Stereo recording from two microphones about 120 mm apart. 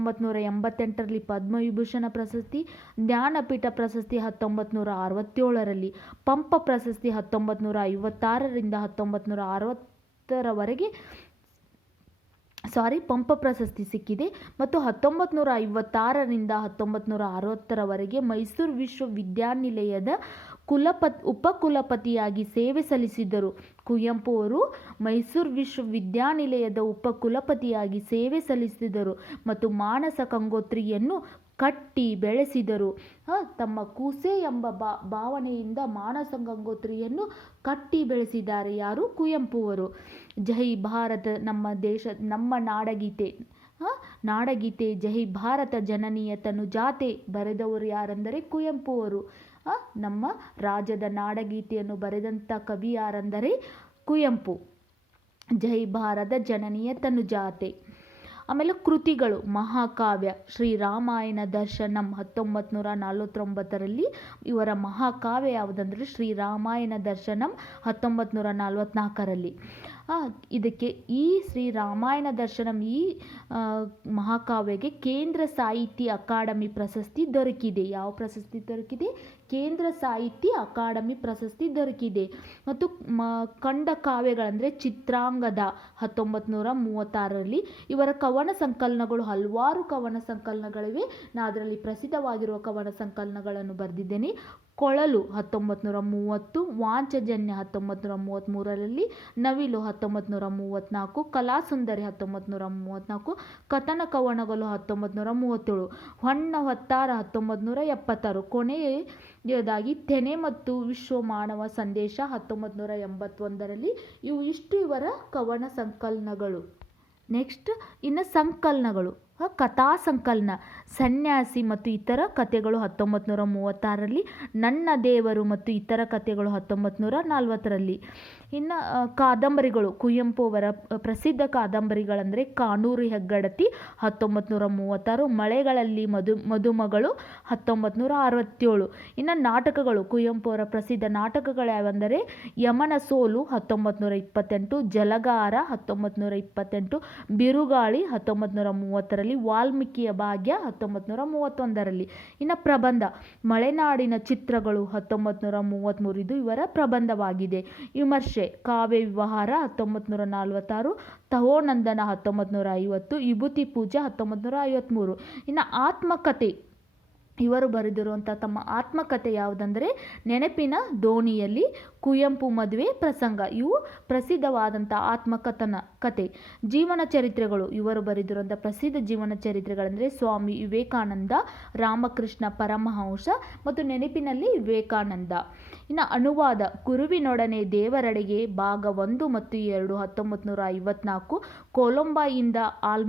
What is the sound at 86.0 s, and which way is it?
A woman's voice, 30° right (ahead or behind).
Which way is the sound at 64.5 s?
25° right (ahead or behind).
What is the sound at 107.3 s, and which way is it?
A woman's voice, 25° right (ahead or behind).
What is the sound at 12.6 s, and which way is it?
A woman's voice, 30° right (ahead or behind).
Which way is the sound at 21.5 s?
25° right (ahead or behind).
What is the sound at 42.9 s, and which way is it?
A woman's voice, 25° right (ahead or behind).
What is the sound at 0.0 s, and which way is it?
A woman's voice, 20° right (ahead or behind).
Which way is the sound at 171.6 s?
25° right (ahead or behind).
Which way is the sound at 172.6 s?
25° right (ahead or behind).